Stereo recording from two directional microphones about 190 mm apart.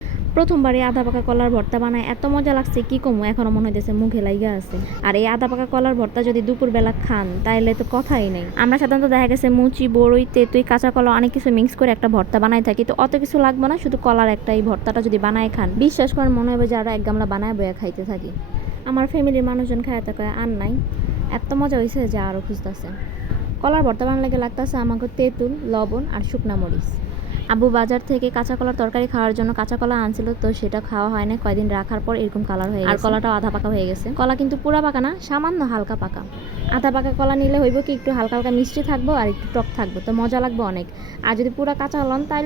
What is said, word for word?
প্রথমবারে আদা পাকা কলার ভর্তা বানায় এত মজা লাগছে কি কমু, এখনো মনে হইতেছে মুখে লাইগা আছে। আর এই আদা পাকা কলার ভর্তা যদি দুপুরবেলা খান তাইলে তো কথাই নেই। আমরা সাধারণত দেখা গেছে মুচি, বড়ই, তেঁতুই, কাঁচা কলা অনেক কিছু মিক্স করে একটা ভর্তা বানাই থাকি, তো অত কিছু লাগবে না, শুধু কলার একটা এই ভর্তাটা যদি বানায় খান বিশ্বাস করেন মনে হবে যে আরো এক গামলা বানায় বয়া খাইতে থাকি। আমার ফ্যামিলির মানুষজন খায় তা কয় আর নাই, এত মজা হয়েছে যে আরো খুঁজতেছে। কলার ভর্তা বানার লাগে লাগতেছে আমাকে তেঁতুল, লবণ আর শুকনা মরিচ। আবু বাজার থেকে কাঁচা কলার তরকারি খাওয়ার জন্য কাঁচা কলা আনছিল, তো সেটা খাওয়া হয় না, কয়দিন রাখার পর এরকম কালার হয়ে গেছে। আর কলাটাও আধা পাকা হয়ে গেছে। কলা কিন্তু পুরা পাকা না, সামান্য হালকা পাকা। আধা পাকা কলা নিলে হইব কি একটু হালকা হালকা মিষ্টি থাকবো আর একটু টক থাকবো, তো মজা লাগবে অনেক। আর যদি পুরা কাঁচা হলাম তাই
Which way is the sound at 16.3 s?
15° right (ahead or behind).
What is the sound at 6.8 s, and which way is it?
A woman's voice, 30° right (ahead or behind).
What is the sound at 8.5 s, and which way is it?
Speech, 45° right (ahead or behind).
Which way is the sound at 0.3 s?
30° right (ahead or behind).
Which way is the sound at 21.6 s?
25° right (ahead or behind).